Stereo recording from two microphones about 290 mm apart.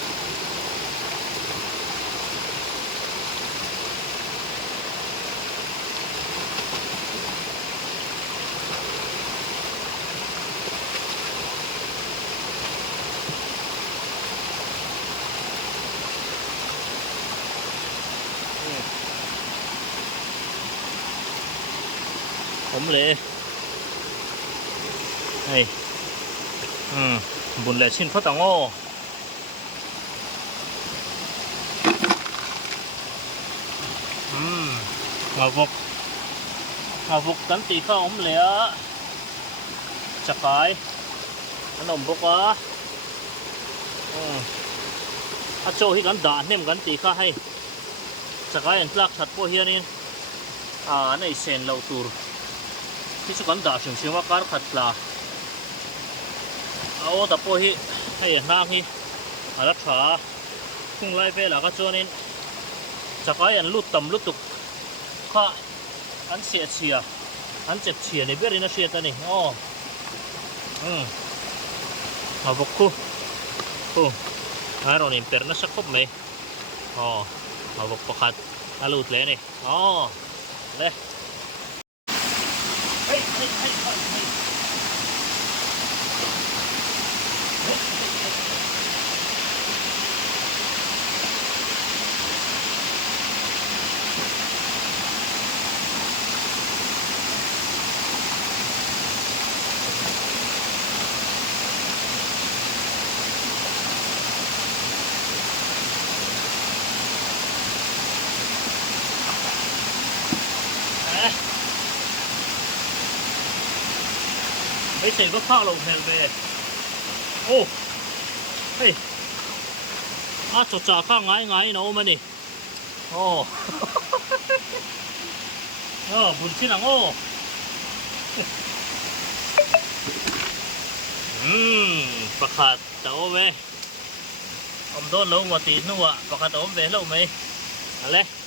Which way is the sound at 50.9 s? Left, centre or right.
Centre.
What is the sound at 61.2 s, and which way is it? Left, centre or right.
Speech, right.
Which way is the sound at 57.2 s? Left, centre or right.
Centre.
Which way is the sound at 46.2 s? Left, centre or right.
Centre.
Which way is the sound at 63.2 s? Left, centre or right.
Centre.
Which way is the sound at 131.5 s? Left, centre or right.
Centre.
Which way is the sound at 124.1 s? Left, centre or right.
Centre.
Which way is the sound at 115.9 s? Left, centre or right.
Centre.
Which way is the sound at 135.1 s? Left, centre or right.
Centre.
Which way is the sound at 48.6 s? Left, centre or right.
Centre.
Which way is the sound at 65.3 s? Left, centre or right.
Centre.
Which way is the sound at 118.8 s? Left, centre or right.
Centre.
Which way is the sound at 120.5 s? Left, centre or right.
Right.